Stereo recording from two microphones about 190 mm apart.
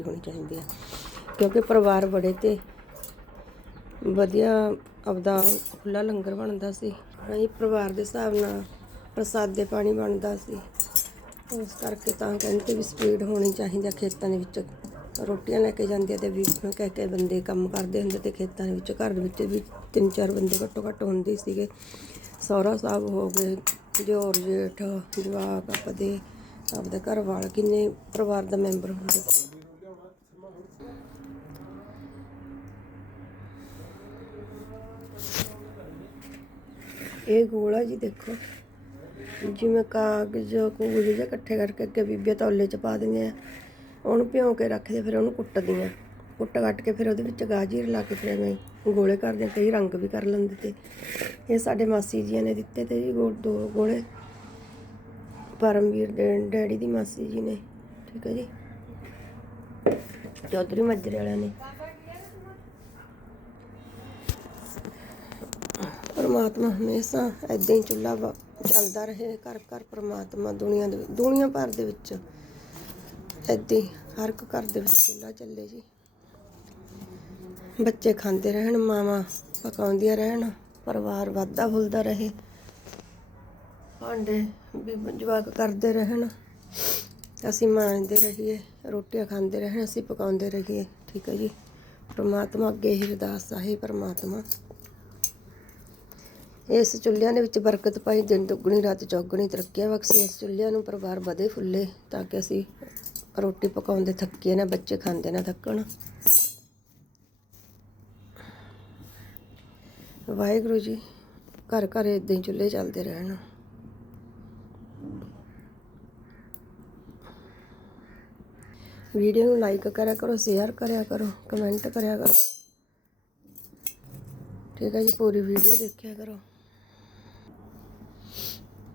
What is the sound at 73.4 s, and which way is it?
Speech, centre (ahead or behind).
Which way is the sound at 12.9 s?
15° right (ahead or behind).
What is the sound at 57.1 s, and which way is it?
Speech, 45° right (ahead or behind).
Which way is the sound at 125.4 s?
5° right (ahead or behind).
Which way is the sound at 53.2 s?
5° right (ahead or behind).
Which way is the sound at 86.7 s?
5° right (ahead or behind).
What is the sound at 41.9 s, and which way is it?
Speech, 45° right (ahead or behind).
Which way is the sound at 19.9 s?
15° left (ahead or behind).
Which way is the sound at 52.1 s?
40° right (ahead or behind).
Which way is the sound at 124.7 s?
25° right (ahead or behind).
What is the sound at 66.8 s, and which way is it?
Speech, centre (ahead or behind).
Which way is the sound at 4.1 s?
5° left (ahead or behind).